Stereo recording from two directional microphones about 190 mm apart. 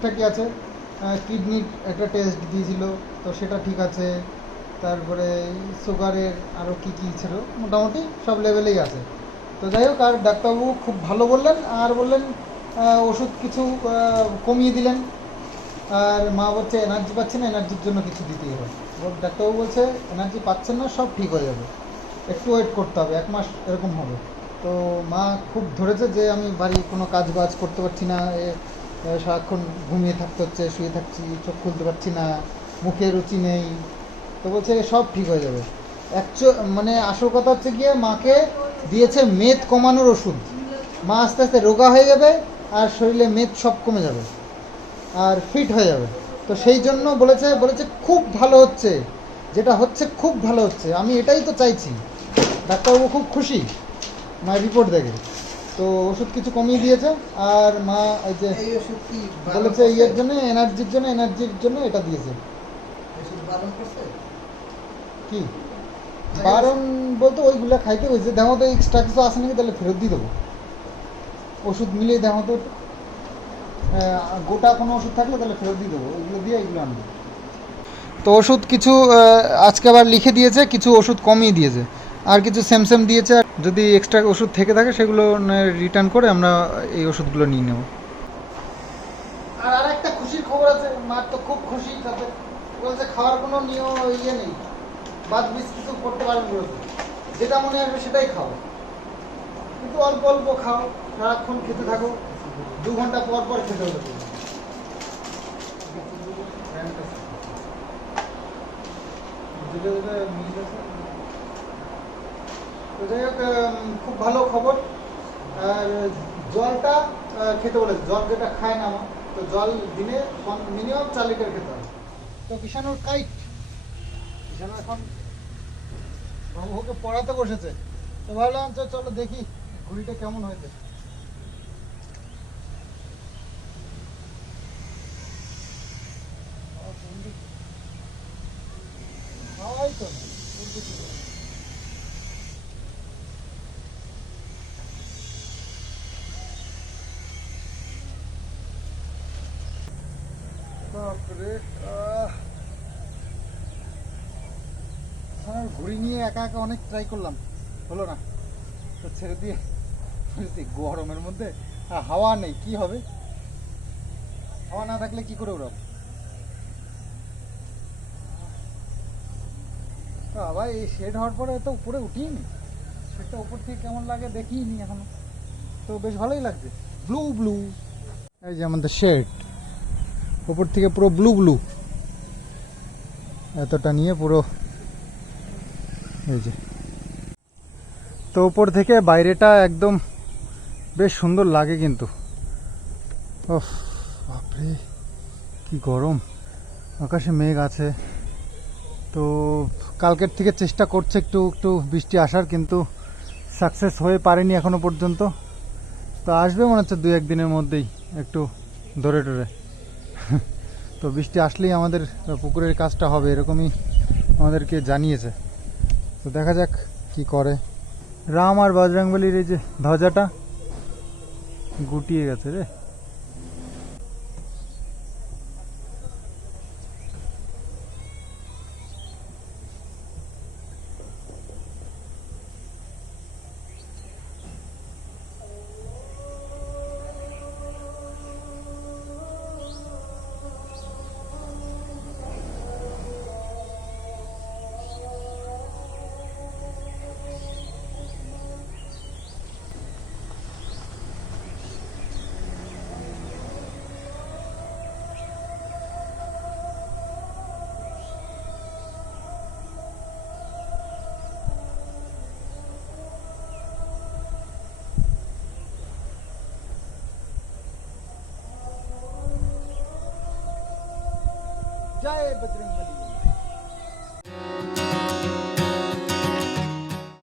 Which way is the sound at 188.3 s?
15° left (ahead or behind).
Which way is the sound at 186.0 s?
45° left (ahead or behind).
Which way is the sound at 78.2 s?
15° right (ahead or behind).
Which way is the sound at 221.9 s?
10° left (ahead or behind).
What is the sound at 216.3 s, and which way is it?
A man's voice, 15° left (ahead or behind).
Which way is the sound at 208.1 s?
5° right (ahead or behind).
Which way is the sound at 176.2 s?
Centre (ahead or behind).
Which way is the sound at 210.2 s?
10° right (ahead or behind).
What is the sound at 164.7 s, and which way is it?
Speech, 10° right (ahead or behind).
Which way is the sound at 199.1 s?
15° right (ahead or behind).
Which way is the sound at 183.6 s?
25° left (ahead or behind).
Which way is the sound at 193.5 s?
25° right (ahead or behind).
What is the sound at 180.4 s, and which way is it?
Speech, 45° left (ahead or behind).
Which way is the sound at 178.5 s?
20° left (ahead or behind).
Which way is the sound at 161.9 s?
10° right (ahead or behind).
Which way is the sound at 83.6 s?
5° right (ahead or behind).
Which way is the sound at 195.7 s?
15° right (ahead or behind).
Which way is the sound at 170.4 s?
10° right (ahead or behind).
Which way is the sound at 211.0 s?
15° right (ahead or behind).